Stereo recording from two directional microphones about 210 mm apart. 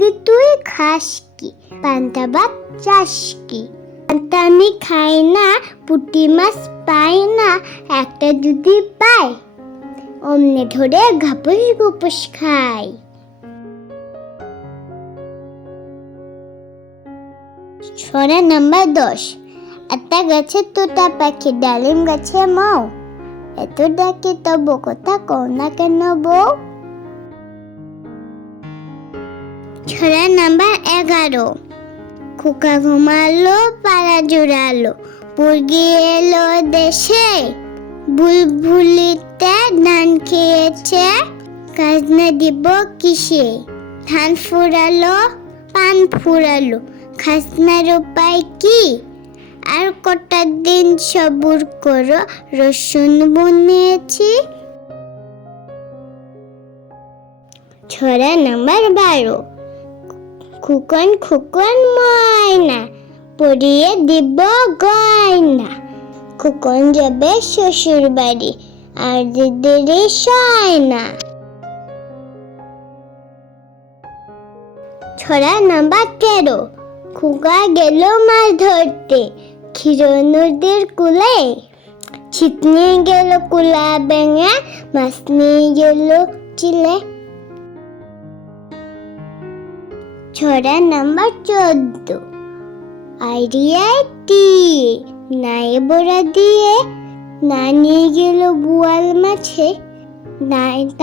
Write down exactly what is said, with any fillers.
তুই খাস কি? পান্তা ভাত চাস কি? পান্তা আমি খাই না, পুঁটি মাছ পাই না, একটা যদি পাই অমনে ধরে ঘাপস ঘুপস খাই। ছড়া নাম্বার দশ। একটা গাছে তোতা পাখি, ডালিম গাছে মৌ, এত ডাকে তবু কথা কও না কেন বউ? ছড়া নাম্বার এগারো। খোকা ঘুমালো, পাড়া জোড়ালো, মুরগি এলো দেশে, বুলবুলিতে ধান খেয়েছে, কাজ না দিব কিসে? ধান ফুরালো, পান ফুরালো, খাজনার উপায় কি? আর কটা দিন সবুর করো, রসুন বুনেছি। ছড়া নাম্বার বারো। খুকন খুকন ময়না, পরিয়ে দিব গয়না, খুকন যাবে শ্বশুর বাড়ি, আর দিদির সয়না। ছড়া নাম্বার তেরো। খুকা গেল মাছ ধরতে, ক্ষীর নদীর কুলে, ছিপ নিয়ে গেল কুলা ব্যাঙা, মাছ নিয়ে গেল চিলে। ছড়া নাম্বার চোদ্দ। আইডিয়ায় দিয়ে নাই বড়া দিয়ে, না নিয়ে গেল বোয়াল মাছে, নাই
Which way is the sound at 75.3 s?
15° left (ahead or behind).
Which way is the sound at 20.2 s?
20° left (ahead or behind).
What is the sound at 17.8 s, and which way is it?
Speech, 25° left (ahead or behind).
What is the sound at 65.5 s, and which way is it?
Music, 30° left (ahead or behind).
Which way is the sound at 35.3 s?
45° left (ahead or behind).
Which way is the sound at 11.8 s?
10° left (ahead or behind).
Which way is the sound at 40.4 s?
45° left (ahead or behind).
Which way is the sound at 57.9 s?
30° left (ahead or behind).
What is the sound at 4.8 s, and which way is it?
A child's voice, 30° left (ahead or behind).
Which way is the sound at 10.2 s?
10° left (ahead or behind).